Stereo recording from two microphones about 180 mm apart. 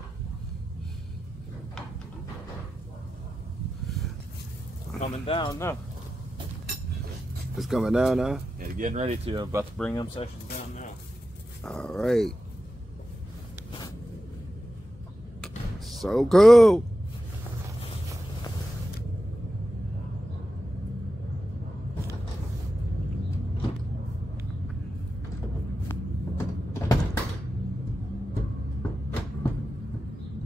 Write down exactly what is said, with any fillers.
Coming down now. It's coming down now? Yeah, getting ready to. I'm about to bring them sections down now. All right. So cool.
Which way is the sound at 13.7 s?
25° left (ahead or behind).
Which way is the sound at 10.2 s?
30° left (ahead or behind).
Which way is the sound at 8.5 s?
50° right (ahead or behind).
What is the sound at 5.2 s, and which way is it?
Speech, 30° left (ahead or behind).